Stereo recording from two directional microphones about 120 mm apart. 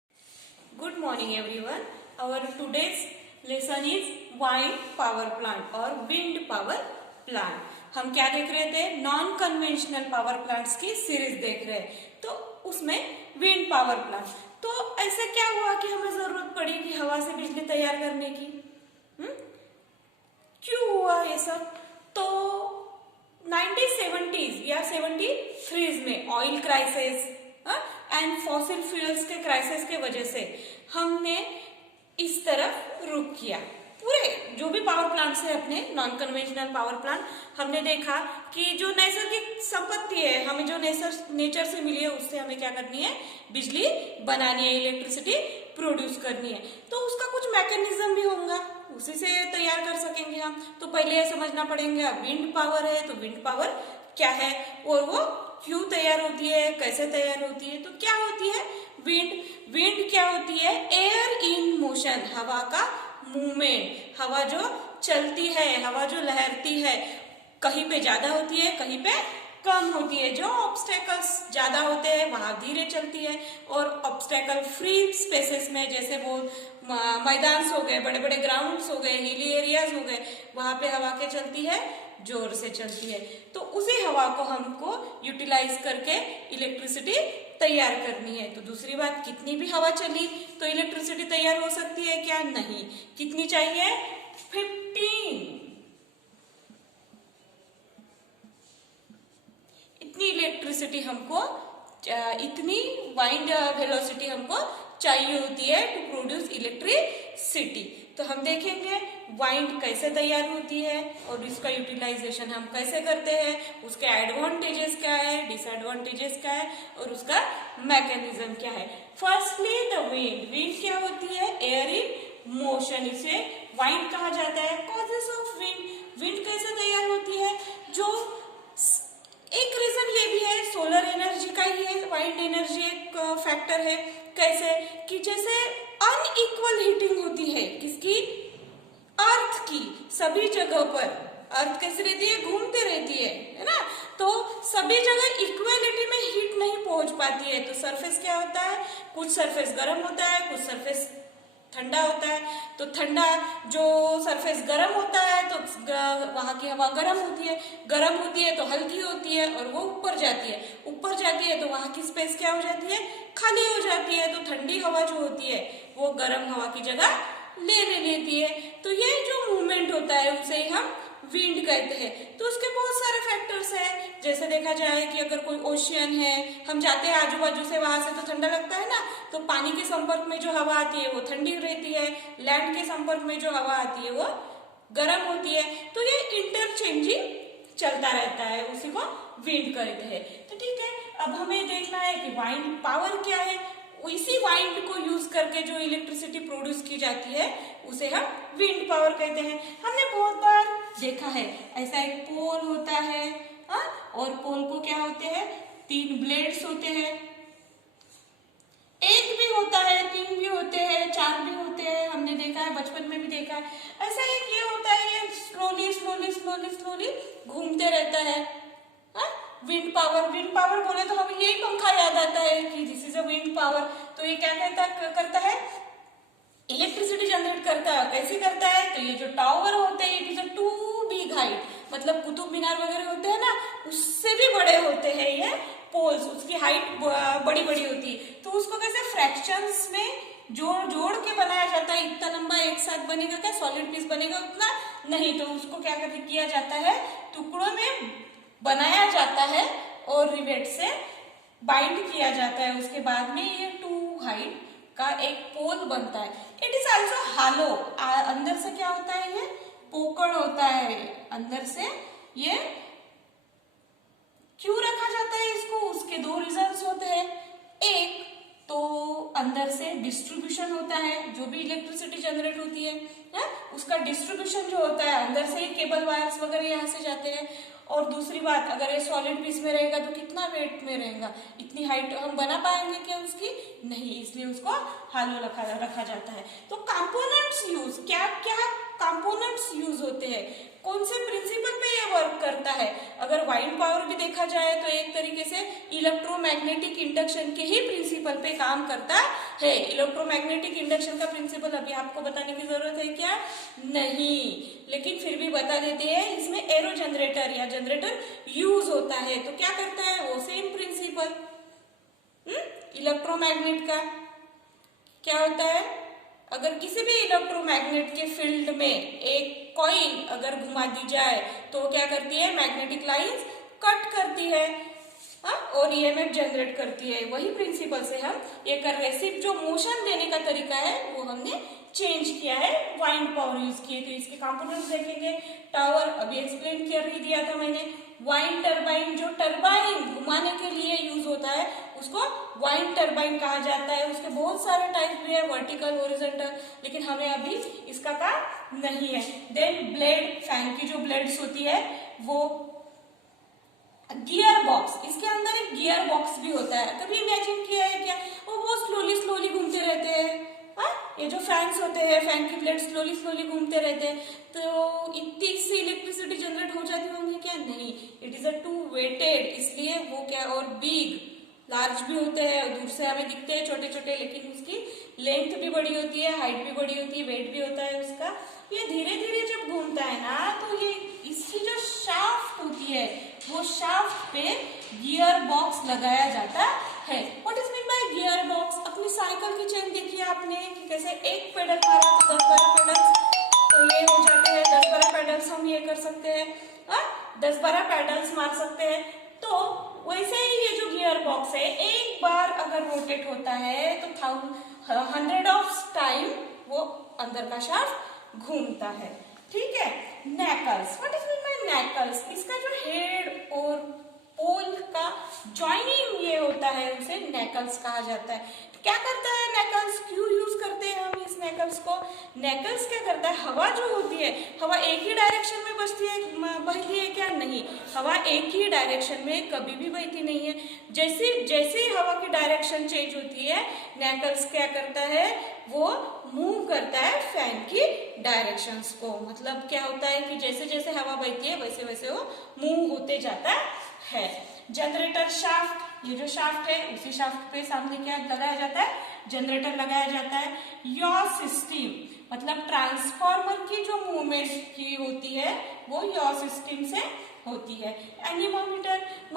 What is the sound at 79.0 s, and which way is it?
A woman's voice, 35° left (ahead or behind).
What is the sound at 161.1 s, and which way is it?
A woman's voice, 40° left (ahead or behind).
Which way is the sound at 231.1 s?
40° left (ahead or behind).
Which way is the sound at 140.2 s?
35° left (ahead or behind).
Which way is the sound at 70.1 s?
30° left (ahead or behind).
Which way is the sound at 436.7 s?
30° left (ahead or behind).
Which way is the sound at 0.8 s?
20° left (ahead or behind).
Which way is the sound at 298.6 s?
35° left (ahead or behind).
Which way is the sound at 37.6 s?
20° left (ahead or behind).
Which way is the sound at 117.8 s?
40° left (ahead or behind).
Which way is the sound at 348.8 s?
25° left (ahead or behind).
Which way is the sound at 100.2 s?
25° left (ahead or behind).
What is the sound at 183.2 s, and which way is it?
A woman's voice, 40° left (ahead or behind).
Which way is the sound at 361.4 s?
40° left (ahead or behind).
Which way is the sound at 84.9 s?
35° left (ahead or behind).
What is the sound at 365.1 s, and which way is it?
A woman's voice, 40° left (ahead or behind).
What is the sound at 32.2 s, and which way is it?
A woman's voice, 10° left (ahead or behind).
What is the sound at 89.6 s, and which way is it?
A woman's voice, 35° left (ahead or behind).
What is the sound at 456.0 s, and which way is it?
A woman's voice, 30° left (ahead or behind).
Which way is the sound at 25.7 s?
15° left (ahead or behind).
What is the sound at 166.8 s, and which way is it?
A woman's voice, 40° left (ahead or behind).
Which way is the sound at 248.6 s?
30° left (ahead or behind).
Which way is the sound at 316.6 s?
40° left (ahead or behind).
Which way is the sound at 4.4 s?
25° left (ahead or behind).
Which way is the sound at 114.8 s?
40° left (ahead or behind).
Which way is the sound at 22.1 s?
15° left (ahead or behind).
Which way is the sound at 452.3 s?
25° left (ahead or behind).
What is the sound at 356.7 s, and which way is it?
A woman's voice, 40° left (ahead or behind).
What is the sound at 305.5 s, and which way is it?
A woman's voice, 40° left (ahead or behind).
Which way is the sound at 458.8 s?
35° left (ahead or behind).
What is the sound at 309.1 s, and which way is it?
A woman's voice, 45° left (ahead or behind).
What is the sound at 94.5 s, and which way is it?
Female singing, 15° left (ahead or behind).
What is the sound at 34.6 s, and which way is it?
A woman's voice, 15° left (ahead or behind).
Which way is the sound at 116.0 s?
40° left (ahead or behind).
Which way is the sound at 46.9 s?
35° left (ahead or behind).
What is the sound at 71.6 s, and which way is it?
A woman's voice, 35° left (ahead or behind).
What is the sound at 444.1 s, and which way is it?
A woman's voice, 25° left (ahead or behind).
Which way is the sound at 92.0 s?
35° left (ahead or behind).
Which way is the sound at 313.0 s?
45° left (ahead or behind).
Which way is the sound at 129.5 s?
40° left (ahead or behind).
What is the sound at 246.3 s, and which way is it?
A woman's voice, 25° left (ahead or behind).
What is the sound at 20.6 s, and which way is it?
A woman's voice, 15° left (ahead or behind).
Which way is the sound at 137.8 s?
45° left (ahead or behind).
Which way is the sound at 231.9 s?
45° left (ahead or behind).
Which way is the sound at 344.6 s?
40° left (ahead or behind).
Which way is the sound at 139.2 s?
35° left (ahead or behind).